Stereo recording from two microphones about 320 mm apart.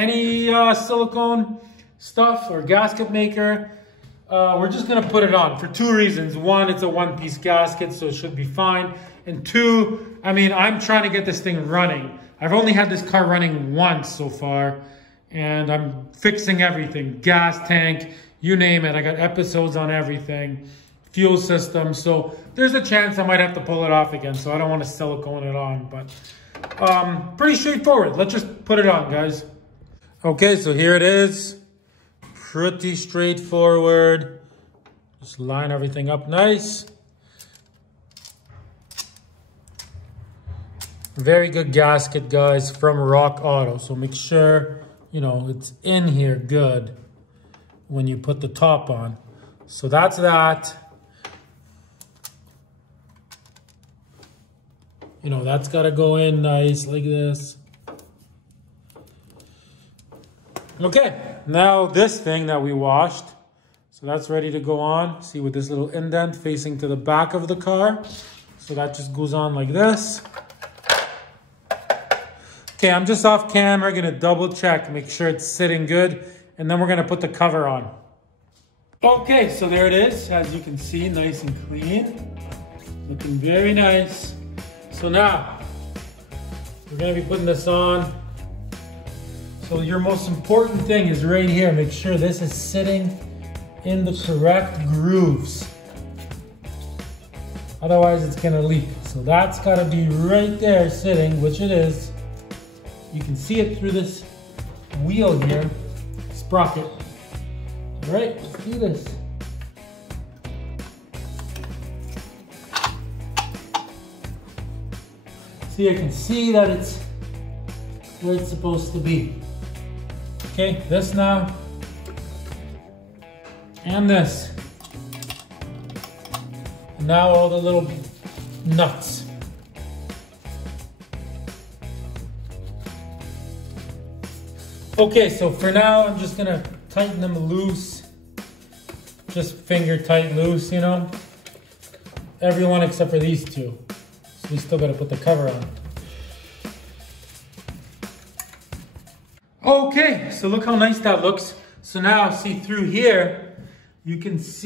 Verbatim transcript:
Any uh, silicone stuff or gasket maker, uh, we're just gonna put it on for two reasons. One, it's a one-piece gasket, so it should be fine. And two, I mean, I'm trying to get this thing running. I've only had this car running once so far, and I'm fixing everything. Gas tank, you name it. I got episodes on everything. Fuel system, so there's a chance I might have to pull it off again, so I don't want to silicone it on, but um, pretty straightforward. Let's just put it on, guys. Okay, so here it is. Pretty straightforward. Just line everything up nice. Very good gasket, guys, from Rock Auto. So make sure, you know, it's in here good when you put the top on. So that's that. You know, that's got to go in nice like this. Okay, now this thing that we washed, so that's ready to go on. See, with this little indent facing to the back of the car. So that just goes on like this. Okay, I'm just off camera, gonna double check, make sure it's sitting good, and then we're gonna put the cover on. Okay, so there it is, as you can see, nice and clean. Looking very nice. So now, we're gonna be putting this on. So your most important thing is right here. Make sure this is sitting in the correct grooves. Otherwise it's gonna leak. So that's gotta be right there sitting, which it is. You can see it through this wheel here, sprocket. All right, let's do this. See, I can see that it's where it's supposed to be. Okay, this now, and this. And now all the little nuts. Okay, so for now, I'm just gonna tighten them loose. Just finger tight loose, you know? Everyone except for these two. So we still gotta put the cover on. Okay, so look how nice that looks. So now, see through here, you can see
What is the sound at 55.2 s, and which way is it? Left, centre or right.
A man's voice, centre.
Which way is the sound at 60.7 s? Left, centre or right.
Centre.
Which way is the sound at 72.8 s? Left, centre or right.
Centre.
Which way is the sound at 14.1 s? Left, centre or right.
Centre.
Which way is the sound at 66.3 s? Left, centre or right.
Centre.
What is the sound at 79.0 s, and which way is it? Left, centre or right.
A man's voice, left.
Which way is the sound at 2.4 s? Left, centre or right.
Centre.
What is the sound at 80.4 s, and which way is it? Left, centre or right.
Speech, centre.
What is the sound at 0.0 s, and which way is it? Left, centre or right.
A man's voice, centre.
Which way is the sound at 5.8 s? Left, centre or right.
Centre.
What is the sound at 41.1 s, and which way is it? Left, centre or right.
A man's voice, centre.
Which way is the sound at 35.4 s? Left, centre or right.
Centre.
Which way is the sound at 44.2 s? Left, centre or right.
Centre.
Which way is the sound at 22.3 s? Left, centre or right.
Centre.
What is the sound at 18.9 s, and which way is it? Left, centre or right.
A man's voice, centre.